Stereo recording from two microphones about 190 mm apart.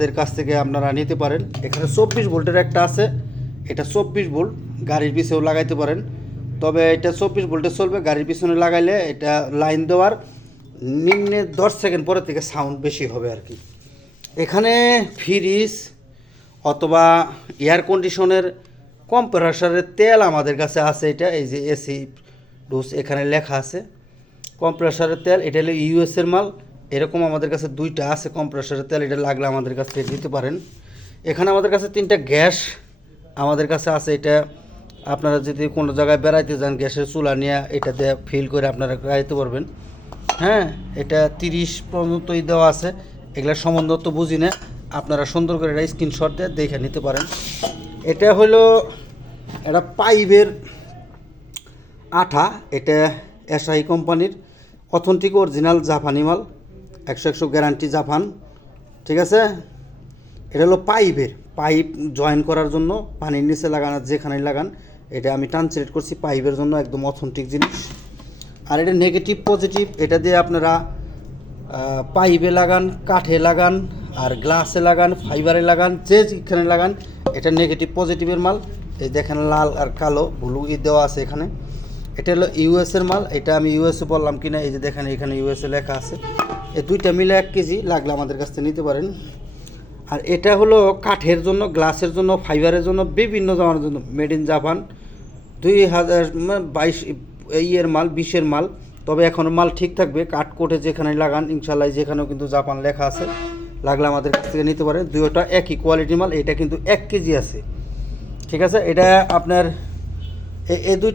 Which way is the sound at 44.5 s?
Centre (ahead or behind).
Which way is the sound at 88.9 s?
20° left (ahead or behind).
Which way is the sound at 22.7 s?
5° left (ahead or behind).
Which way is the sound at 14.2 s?
15° left (ahead or behind).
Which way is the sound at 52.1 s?
15° left (ahead or behind).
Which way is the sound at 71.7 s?
25° left (ahead or behind).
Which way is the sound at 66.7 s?
15° left (ahead or behind).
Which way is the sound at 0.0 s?
5° left (ahead or behind).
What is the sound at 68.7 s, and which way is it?
A man's voice, 20° left (ahead or behind).